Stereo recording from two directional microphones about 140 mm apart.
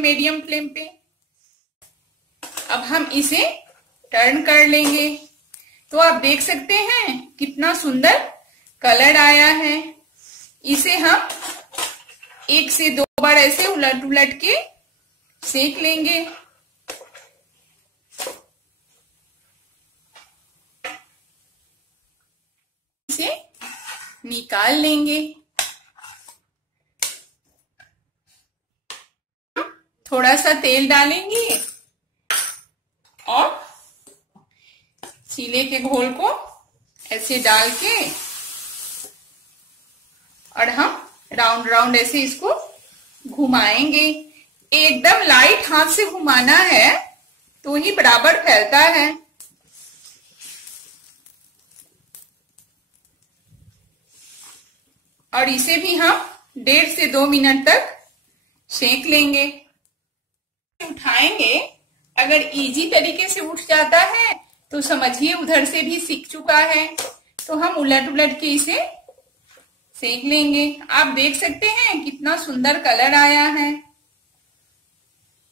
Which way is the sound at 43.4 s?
25° left (ahead or behind).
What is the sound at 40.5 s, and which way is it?
Speech, 25° left (ahead or behind).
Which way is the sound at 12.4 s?
20° left (ahead or behind).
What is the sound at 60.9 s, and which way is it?
A woman's voice, 45° left (ahead or behind).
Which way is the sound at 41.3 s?
25° left (ahead or behind).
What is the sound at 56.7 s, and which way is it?
A woman's voice, 20° left (ahead or behind).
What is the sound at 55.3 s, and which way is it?
A woman's voice, 20° left (ahead or behind).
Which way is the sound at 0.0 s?
20° left (ahead or behind).